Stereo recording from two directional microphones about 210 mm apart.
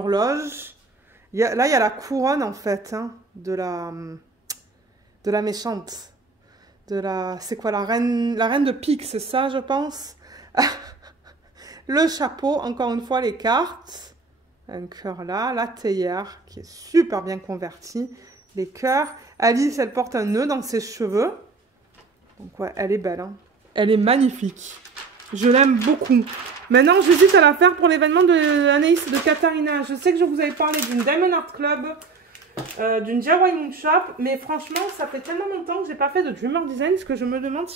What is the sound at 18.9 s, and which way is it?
A woman's voice, 15° right (ahead or behind).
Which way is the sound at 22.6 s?
15° right (ahead or behind).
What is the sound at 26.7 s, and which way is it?
Speech, 55° right (ahead or behind).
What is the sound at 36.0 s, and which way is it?
Speech, 50° right (ahead or behind).